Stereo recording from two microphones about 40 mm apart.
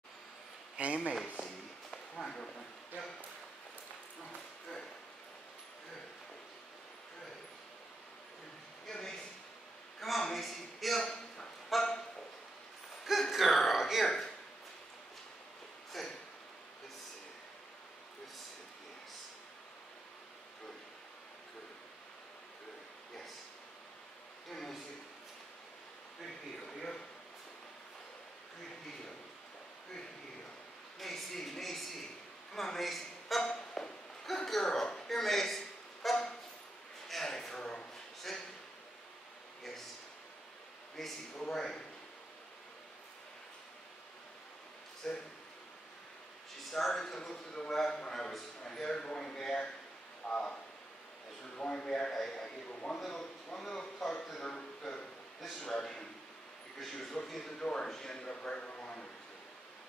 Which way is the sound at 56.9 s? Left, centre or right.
Centre.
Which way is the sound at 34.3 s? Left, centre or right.
Centre.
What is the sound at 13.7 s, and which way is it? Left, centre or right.
Throat clearing, centre.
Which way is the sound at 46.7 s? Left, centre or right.
Centre.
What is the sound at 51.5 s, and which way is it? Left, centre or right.
A man's voice, left.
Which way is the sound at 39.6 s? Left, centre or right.
Centre.